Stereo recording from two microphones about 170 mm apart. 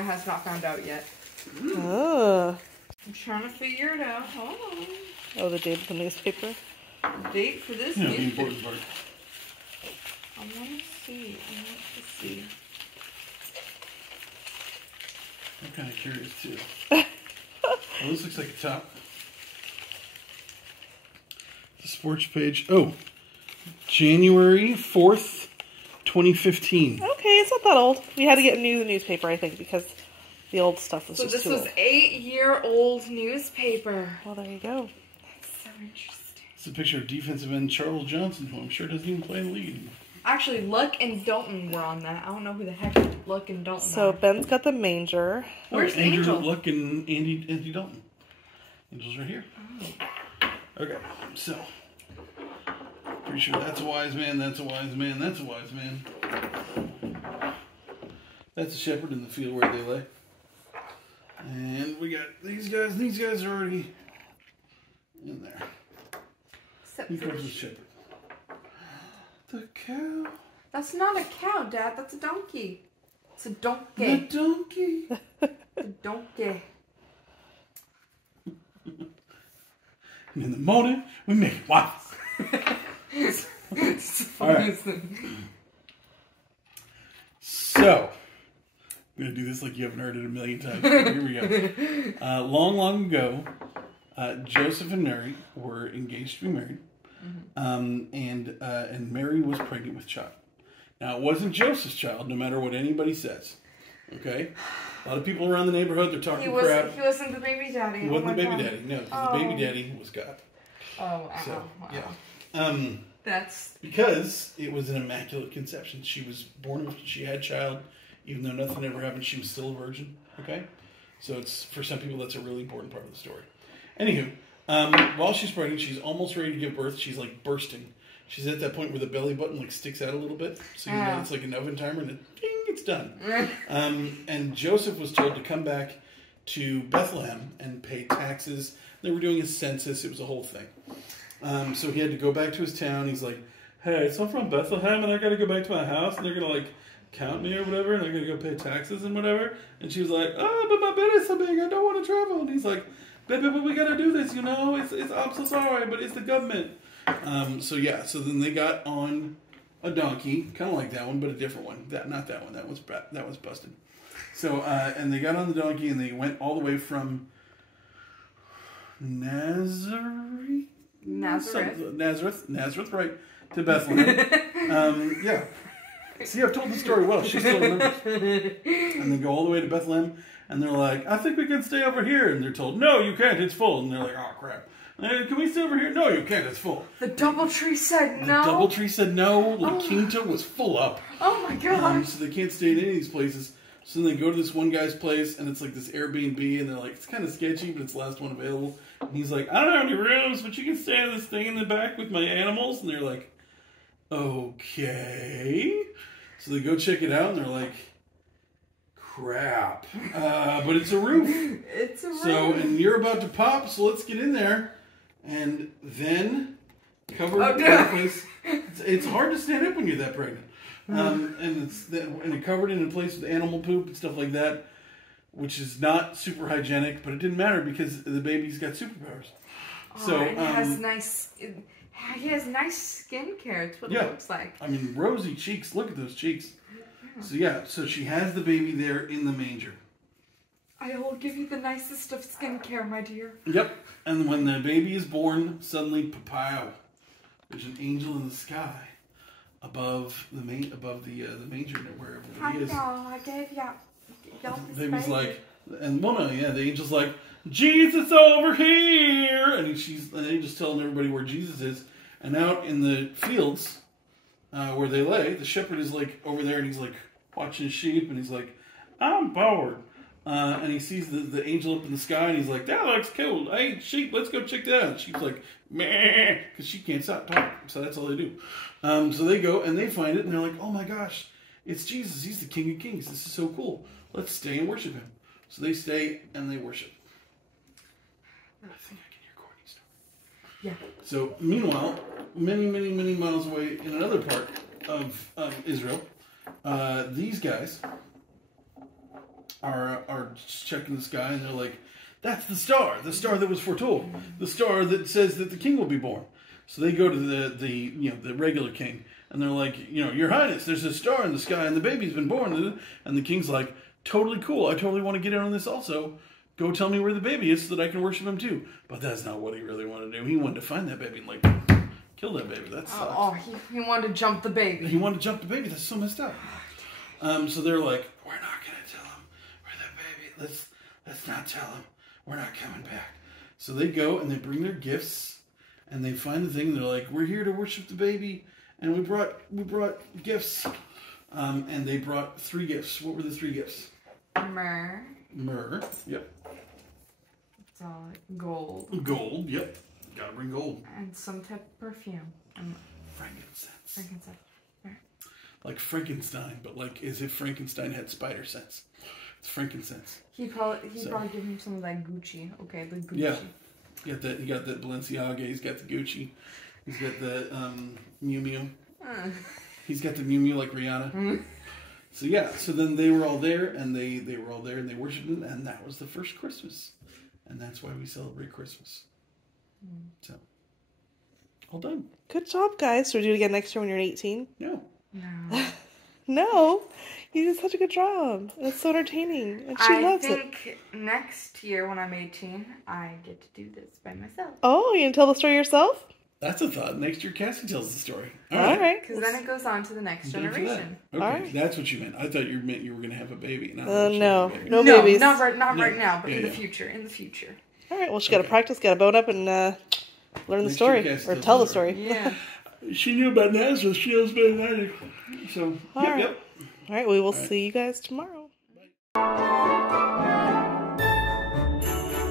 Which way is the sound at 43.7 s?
10° right (ahead or behind).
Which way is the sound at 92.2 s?
40° right (ahead or behind).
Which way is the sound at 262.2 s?
30° right (ahead or behind).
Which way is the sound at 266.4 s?
50° right (ahead or behind).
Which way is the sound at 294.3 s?
15° right (ahead or behind).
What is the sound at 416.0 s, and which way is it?
Speech, 5° right (ahead or behind).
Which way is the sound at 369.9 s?
30° right (ahead or behind).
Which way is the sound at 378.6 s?
30° right (ahead or behind).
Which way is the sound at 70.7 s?
25° left (ahead or behind).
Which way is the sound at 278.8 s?
25° right (ahead or behind).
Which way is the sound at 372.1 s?
30° right (ahead or behind).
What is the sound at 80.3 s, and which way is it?
Speech, 30° right (ahead or behind).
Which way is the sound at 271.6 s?
45° right (ahead or behind).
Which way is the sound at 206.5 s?
25° right (ahead or behind).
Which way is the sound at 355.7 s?
30° right (ahead or behind).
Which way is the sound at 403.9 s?
Centre (ahead or behind).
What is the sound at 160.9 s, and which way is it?
A man's voice, 25° right (ahead or behind).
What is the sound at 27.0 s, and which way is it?
A woman's voice, 5° right (ahead or behind).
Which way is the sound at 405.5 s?
20° left (ahead or behind).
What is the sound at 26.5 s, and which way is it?
Speech, 20° right (ahead or behind).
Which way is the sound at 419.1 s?
Centre (ahead or behind).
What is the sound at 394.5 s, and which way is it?
Speech, 10° right (ahead or behind).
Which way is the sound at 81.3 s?
50° right (ahead or behind).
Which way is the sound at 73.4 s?
25° left (ahead or behind).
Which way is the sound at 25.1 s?
35° right (ahead or behind).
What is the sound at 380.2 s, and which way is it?
Speech, 30° right (ahead or behind).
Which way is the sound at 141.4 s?
25° right (ahead or behind).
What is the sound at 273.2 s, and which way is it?
Speech, 30° right (ahead or behind).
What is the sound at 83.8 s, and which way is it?
Speech, 15° left (ahead or behind).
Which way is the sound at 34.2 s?
10° right (ahead or behind).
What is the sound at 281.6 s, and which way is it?
Speech, 30° right (ahead or behind).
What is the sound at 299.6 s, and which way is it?
Speech, 25° right (ahead or behind).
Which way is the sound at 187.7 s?
25° left (ahead or behind).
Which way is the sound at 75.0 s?
10° right (ahead or behind).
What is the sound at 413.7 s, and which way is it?
Speech, 55° right (ahead or behind).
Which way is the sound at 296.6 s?
30° right (ahead or behind).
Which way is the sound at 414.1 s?
45° right (ahead or behind).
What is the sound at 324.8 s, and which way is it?
A man's voice, 30° right (ahead or behind).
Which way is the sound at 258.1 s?
25° right (ahead or behind).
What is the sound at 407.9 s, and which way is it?
Speech, 5° right (ahead or behind).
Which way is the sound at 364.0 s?
30° right (ahead or behind).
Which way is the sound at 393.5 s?
15° left (ahead or behind).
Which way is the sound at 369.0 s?
20° left (ahead or behind).